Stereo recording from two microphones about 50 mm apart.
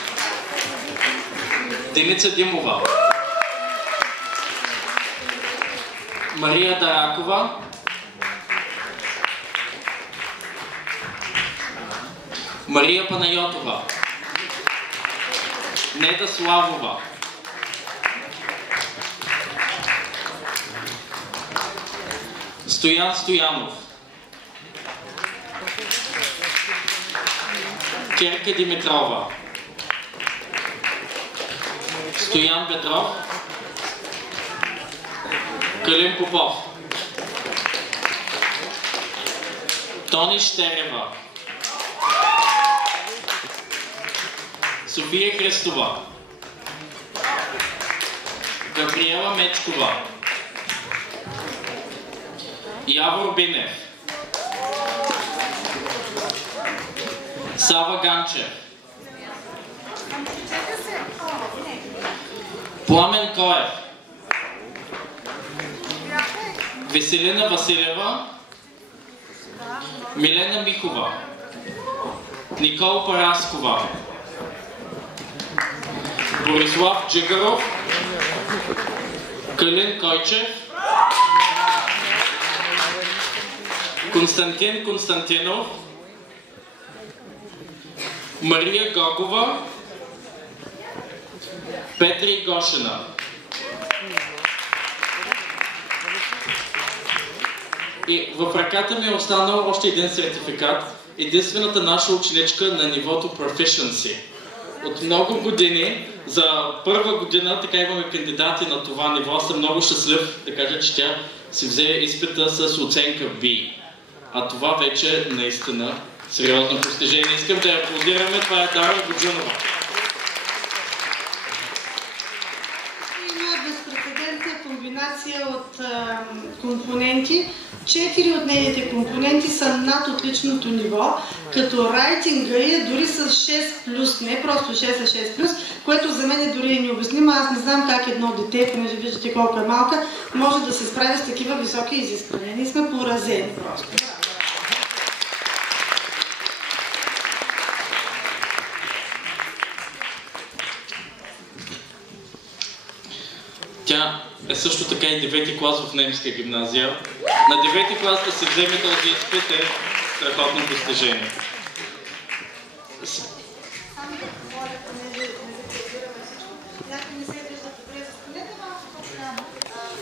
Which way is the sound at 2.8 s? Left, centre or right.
Right.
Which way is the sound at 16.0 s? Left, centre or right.
Right.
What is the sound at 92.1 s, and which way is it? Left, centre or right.
Speech, right.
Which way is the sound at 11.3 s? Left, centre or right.
Left.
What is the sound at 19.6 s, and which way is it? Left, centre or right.
Applause, left.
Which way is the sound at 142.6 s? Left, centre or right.
Right.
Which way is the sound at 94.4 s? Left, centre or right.
Right.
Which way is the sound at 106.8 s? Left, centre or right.
Centre.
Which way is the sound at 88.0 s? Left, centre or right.
Left.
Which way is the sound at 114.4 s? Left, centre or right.
Right.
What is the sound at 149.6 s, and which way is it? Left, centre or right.
Applause, right.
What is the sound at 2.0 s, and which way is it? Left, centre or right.
Speech, right.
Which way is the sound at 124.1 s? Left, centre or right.
Right.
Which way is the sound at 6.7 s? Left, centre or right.
Right.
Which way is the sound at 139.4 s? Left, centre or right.
Right.